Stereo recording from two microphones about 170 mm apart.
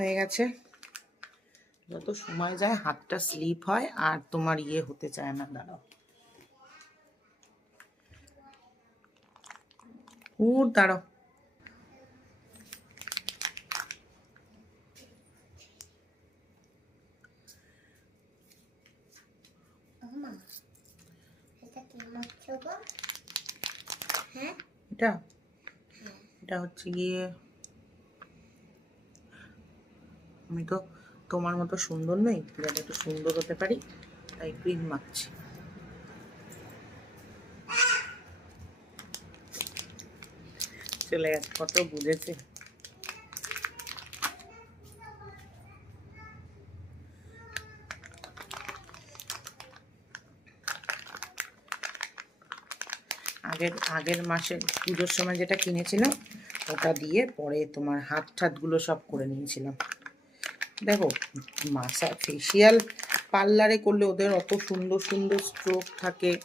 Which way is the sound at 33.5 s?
5° right (ahead or behind).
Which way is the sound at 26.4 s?
Centre (ahead or behind).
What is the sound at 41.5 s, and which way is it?
Speech, 20° right (ahead or behind).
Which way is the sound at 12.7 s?
25° right (ahead or behind).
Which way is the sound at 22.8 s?
25° right (ahead or behind).